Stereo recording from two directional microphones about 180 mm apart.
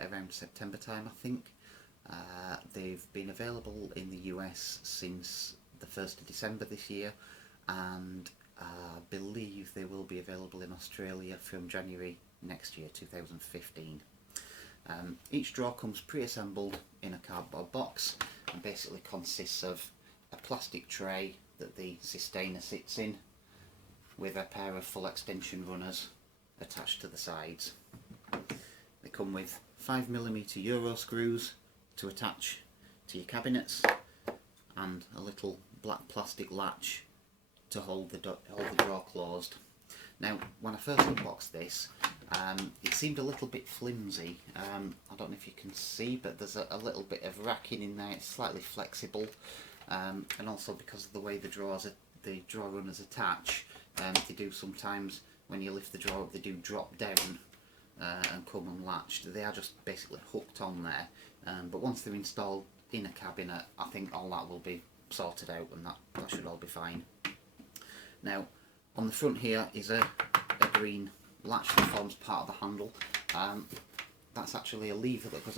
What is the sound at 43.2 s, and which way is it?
Speech, 20° right (ahead or behind).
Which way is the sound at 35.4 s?
20° right (ahead or behind).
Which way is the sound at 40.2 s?
20° right (ahead or behind).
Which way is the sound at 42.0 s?
20° right (ahead or behind).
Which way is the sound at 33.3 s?
15° right (ahead or behind).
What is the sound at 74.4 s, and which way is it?
Speech, 15° right (ahead or behind).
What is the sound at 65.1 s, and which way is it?
Speech, 20° right (ahead or behind).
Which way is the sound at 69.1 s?
20° right (ahead or behind).